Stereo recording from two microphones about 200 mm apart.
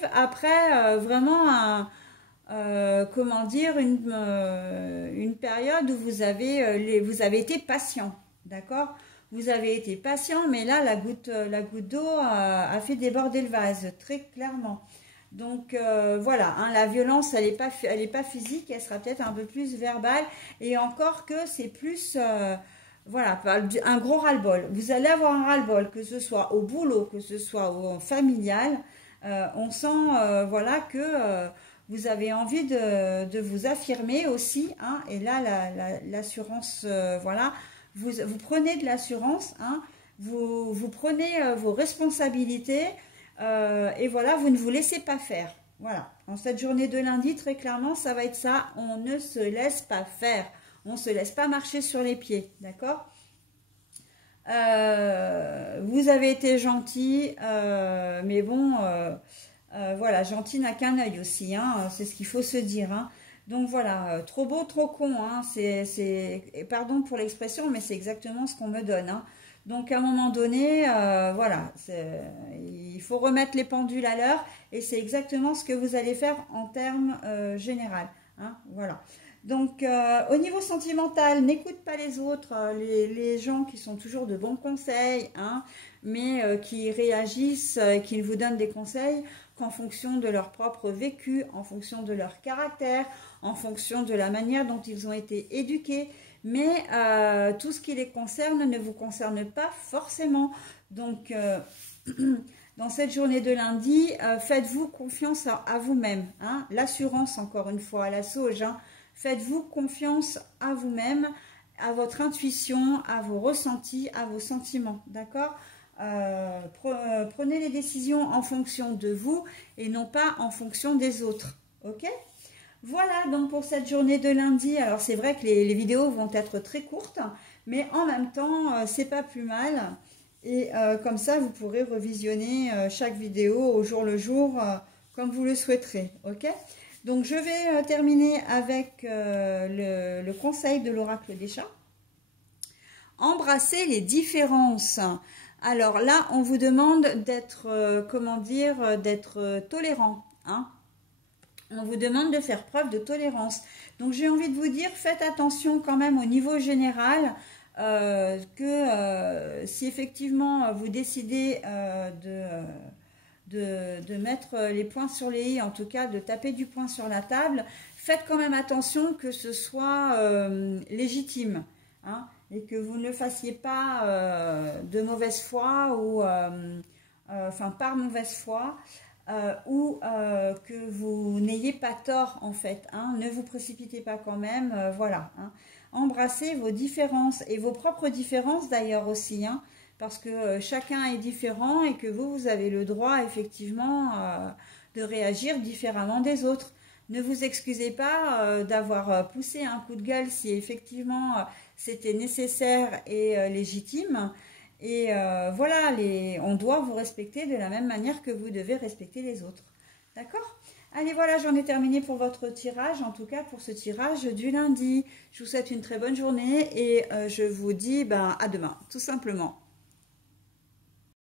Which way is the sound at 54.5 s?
50° left (ahead or behind).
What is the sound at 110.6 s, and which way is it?
A woman's voice, 50° left (ahead or behind).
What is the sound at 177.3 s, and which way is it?
Speech, 50° left (ahead or behind).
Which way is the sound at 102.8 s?
50° left (ahead or behind).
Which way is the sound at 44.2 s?
50° left (ahead or behind).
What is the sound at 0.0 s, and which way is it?
Speech, 55° left (ahead or behind).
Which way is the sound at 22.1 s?
50° left (ahead or behind).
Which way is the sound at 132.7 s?
50° left (ahead or behind).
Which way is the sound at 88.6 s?
55° left (ahead or behind).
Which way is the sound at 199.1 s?
50° left (ahead or behind).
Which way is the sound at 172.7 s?
50° left (ahead or behind).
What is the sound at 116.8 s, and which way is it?
A woman's voice, 50° left (ahead or behind).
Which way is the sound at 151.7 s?
50° left (ahead or behind).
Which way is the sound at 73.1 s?
50° left (ahead or behind).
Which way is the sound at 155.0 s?
50° left (ahead or behind).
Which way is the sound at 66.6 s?
50° left (ahead or behind).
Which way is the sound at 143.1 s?
55° left (ahead or behind).